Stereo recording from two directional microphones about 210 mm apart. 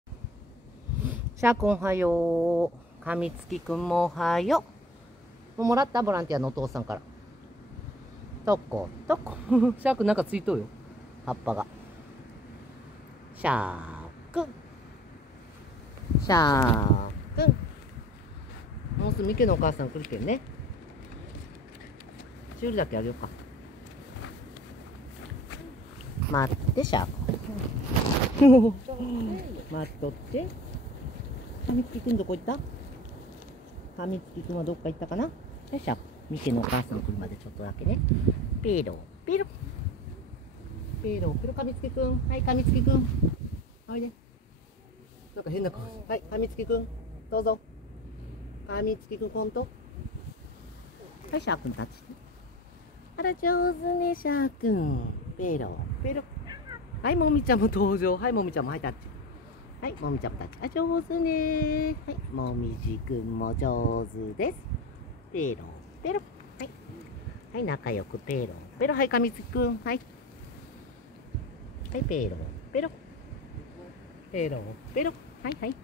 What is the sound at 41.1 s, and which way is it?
Speech, 45° left (ahead or behind).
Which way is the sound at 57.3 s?
45° left (ahead or behind).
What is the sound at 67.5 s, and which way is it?
Speech, 45° left (ahead or behind).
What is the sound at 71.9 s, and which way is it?
Speech, 40° left (ahead or behind).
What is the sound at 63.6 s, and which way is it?
Speech, 40° left (ahead or behind).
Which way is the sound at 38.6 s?
35° left (ahead or behind).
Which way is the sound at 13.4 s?
5° right (ahead or behind).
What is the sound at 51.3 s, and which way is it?
Speech, 55° left (ahead or behind).